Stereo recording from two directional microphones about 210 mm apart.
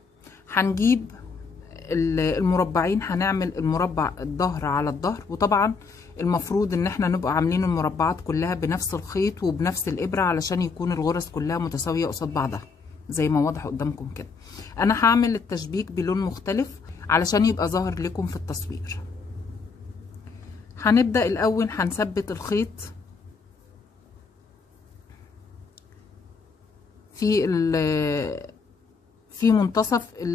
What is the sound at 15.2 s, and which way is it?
Speech, 15° left (ahead or behind).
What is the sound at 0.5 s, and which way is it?
Speech, 10° left (ahead or behind).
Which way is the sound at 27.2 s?
15° left (ahead or behind).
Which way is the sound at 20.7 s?
15° left (ahead or behind).